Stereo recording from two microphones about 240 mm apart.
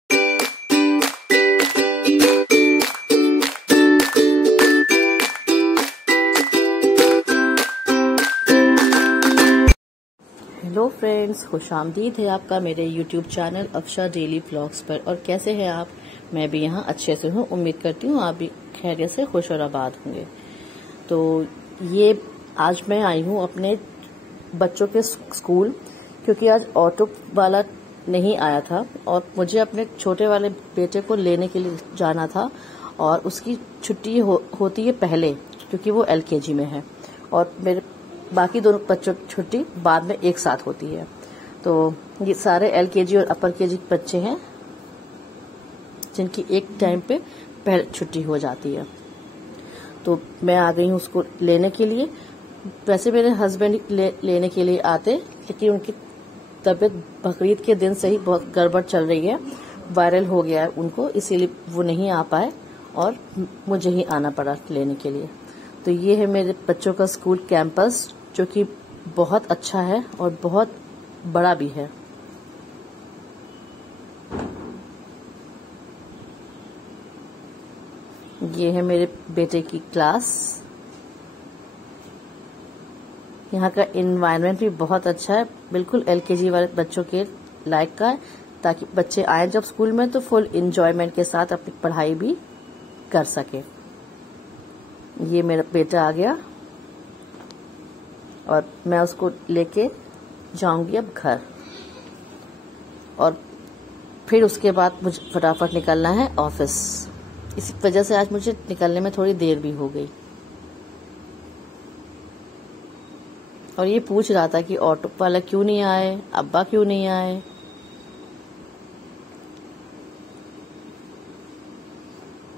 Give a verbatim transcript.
Hello friends, खुशामदीद है आपका मेरे YouTube channel Afsha daily vlogs पर। और कैसे हैं आप? मैं भी यहाँ अच्छे से हूँ। उम्मीद करती हूँ आप भी खैरियत से खुश और आबाद होंगे। तो ये आज मैं आई हूँ अपने बच्चों के स्कूल, क्योंकि आज ऑटो वाला नहीं आया था और मुझे अपने छोटे वाले बेटे को लेने के लिए जाना था। और उसकी छुट्टी हो, होती है पहले, क्योंकि वो एल के जी में है, और मेरे बाकी दोनों बच्चों की छुट्टी बाद में एक साथ होती है। तो ये सारे एल के जी और अपर के जी बच्चे हैं जिनकी एक टाइम पे पहले छुट्टी हो जाती है। तो मैं आ गई हूँ उसको लेने के लिए। वैसे मेरे हस्बैंड ले, लेने के लिए आते, लेकिन उनकी तबीयत बकरीद के दिन से ही बहुत गड़बड़ चल रही है, वायरल हो गया है उनको, इसीलिए वो नहीं आ पाए और मुझे ही आना पड़ा लेने के लिए। तो ये है मेरे बच्चों का स्कूल कैंपस, जो कि बहुत अच्छा है और बहुत बड़ा भी है। ये है मेरे बेटे की क्लास। यहाँ का एनवायरनमेंट भी बहुत अच्छा है, बिल्कुल एल के जी वाले बच्चों के लायक का है, ताकि बच्चे आए जब स्कूल में तो फुल एंजॉयमेंट के साथ अपनी पढ़ाई भी कर सके। ये मेरा बेटा आ गया और मैं उसको लेके जाऊंगी अब घर, और फिर उसके बाद मुझे फटाफट निकलना है ऑफिस। इसी वजह से आज मुझे निकलने में थोड़ी देर भी हो गई। और ये पूछ रहा था कि ऑटो वाला क्यों नहीं आए, अब्बा क्यों नहीं आए।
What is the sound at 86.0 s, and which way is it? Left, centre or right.
A woman's voice, centre.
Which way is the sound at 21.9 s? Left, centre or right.
Centre.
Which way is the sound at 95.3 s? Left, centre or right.
Centre.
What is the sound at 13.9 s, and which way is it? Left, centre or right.
A woman's voice, centre.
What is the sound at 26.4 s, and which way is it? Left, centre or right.
A woman's voice, centre.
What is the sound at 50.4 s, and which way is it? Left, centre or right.
A woman's voice, centre.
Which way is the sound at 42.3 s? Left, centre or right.
Centre.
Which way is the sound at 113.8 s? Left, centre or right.
Centre.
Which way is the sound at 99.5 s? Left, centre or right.
Left.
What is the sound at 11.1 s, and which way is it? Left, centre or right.
A woman's voice, centre.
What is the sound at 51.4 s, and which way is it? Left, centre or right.
A woman's voice, left.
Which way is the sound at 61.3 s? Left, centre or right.
Centre.